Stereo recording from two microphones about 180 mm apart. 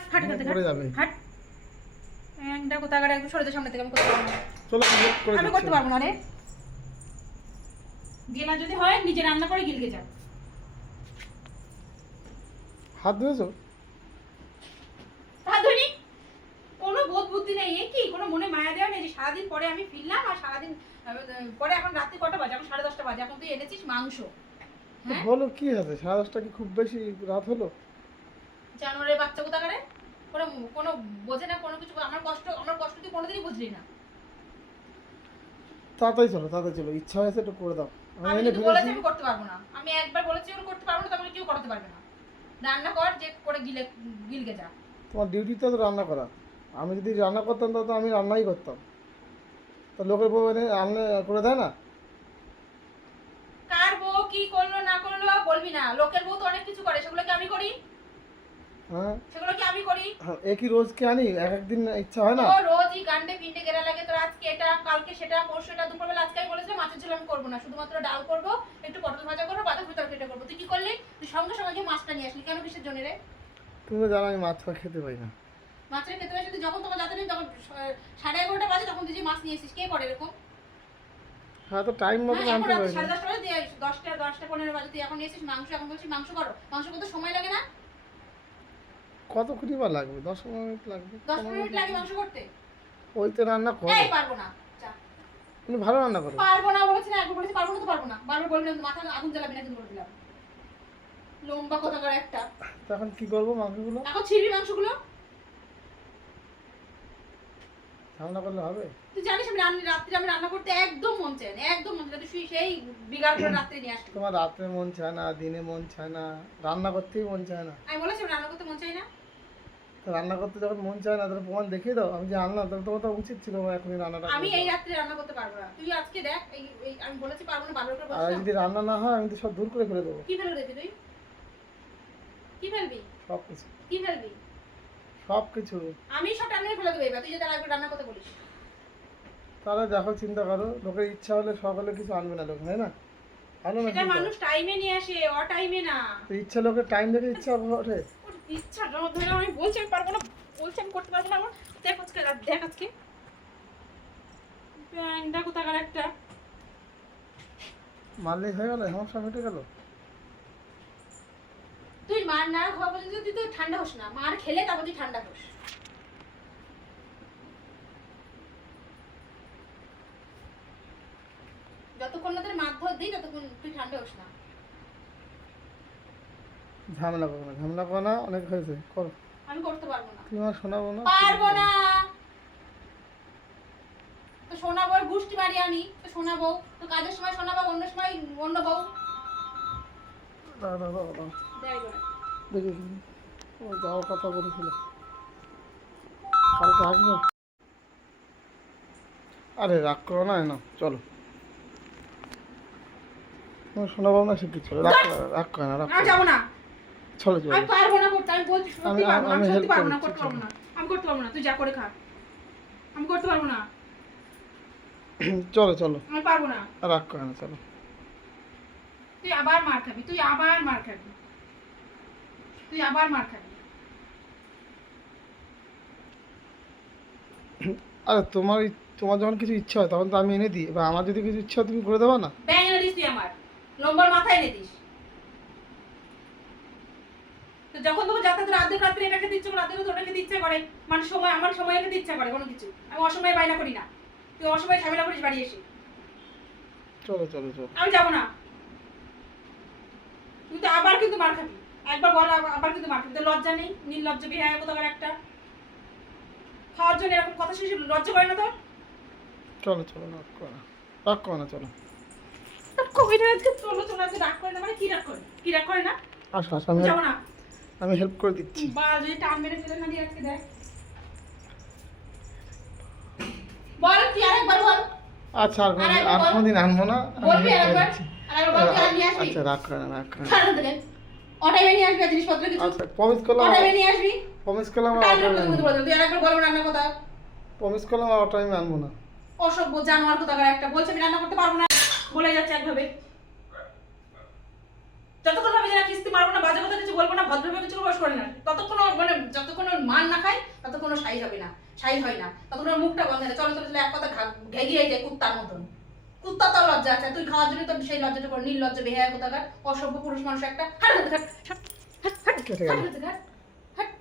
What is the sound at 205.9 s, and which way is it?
A woman's voice, 20° left (ahead or behind).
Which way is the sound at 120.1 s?
5° right (ahead or behind).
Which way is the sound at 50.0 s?
20° left (ahead or behind).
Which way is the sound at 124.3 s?
5° left (ahead or behind).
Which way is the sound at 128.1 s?
15° right (ahead or behind).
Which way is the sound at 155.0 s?
15° left (ahead or behind).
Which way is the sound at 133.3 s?
10° right (ahead or behind).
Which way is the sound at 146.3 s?
5° right (ahead or behind).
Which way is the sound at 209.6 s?
15° left (ahead or behind).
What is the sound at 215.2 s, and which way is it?
A woman's voice, 5° left (ahead or behind).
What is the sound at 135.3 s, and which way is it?
Speech, 10° right (ahead or behind).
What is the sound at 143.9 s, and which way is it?
A woman's voice, 10° left (ahead or behind).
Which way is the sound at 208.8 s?
Centre (ahead or behind).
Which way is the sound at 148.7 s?
20° left (ahead or behind).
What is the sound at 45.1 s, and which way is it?
A woman's voice, 20° left (ahead or behind).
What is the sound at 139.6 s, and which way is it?
Speech, 10° right (ahead or behind).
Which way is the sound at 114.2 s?
5° right (ahead or behind).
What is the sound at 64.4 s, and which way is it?
A woman's voice, 5° left (ahead or behind).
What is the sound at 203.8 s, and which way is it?
A woman's voice, 10° left (ahead or behind).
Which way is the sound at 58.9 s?
15° left (ahead or behind).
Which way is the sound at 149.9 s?
45° left (ahead or behind).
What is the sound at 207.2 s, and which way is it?
A woman's voice, 5° left (ahead or behind).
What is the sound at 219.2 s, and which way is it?
A woman's voice, 20° left (ahead or behind).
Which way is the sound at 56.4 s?
5° left (ahead or behind).